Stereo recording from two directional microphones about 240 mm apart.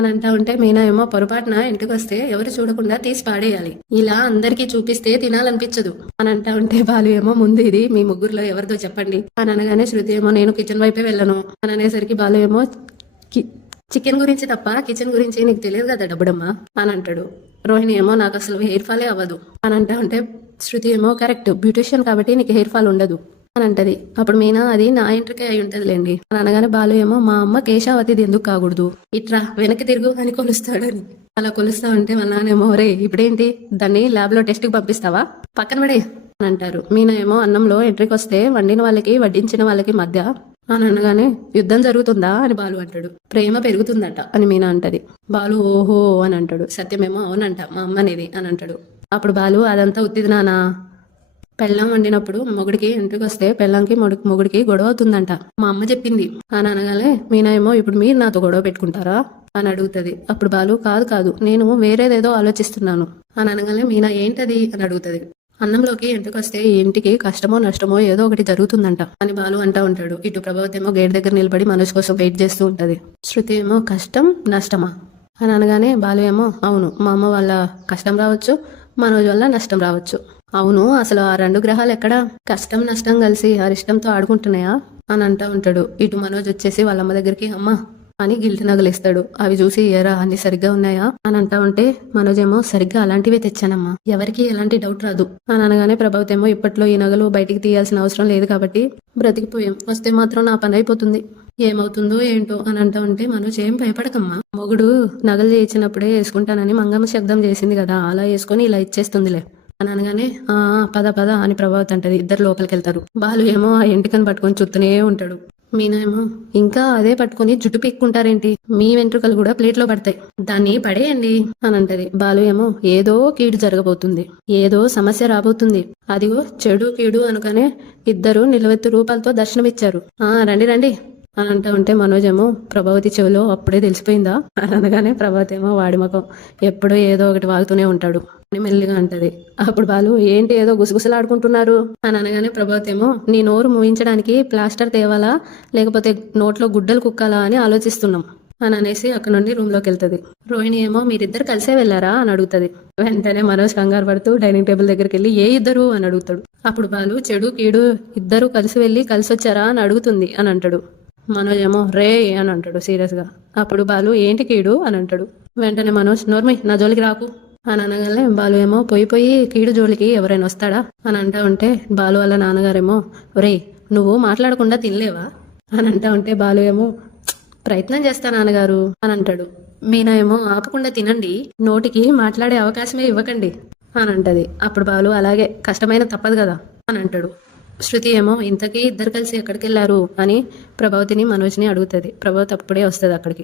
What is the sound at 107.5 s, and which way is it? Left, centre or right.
A woman's voice, left.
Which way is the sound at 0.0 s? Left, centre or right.
Left.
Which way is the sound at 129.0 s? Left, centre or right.
Left.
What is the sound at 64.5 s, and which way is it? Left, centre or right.
A woman's voice, left.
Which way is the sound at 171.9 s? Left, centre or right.
Left.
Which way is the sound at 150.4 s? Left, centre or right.
Left.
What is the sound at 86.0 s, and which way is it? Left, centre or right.
A woman's voice, left.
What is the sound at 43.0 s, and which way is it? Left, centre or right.
A woman's voice, left.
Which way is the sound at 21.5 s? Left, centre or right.
Left.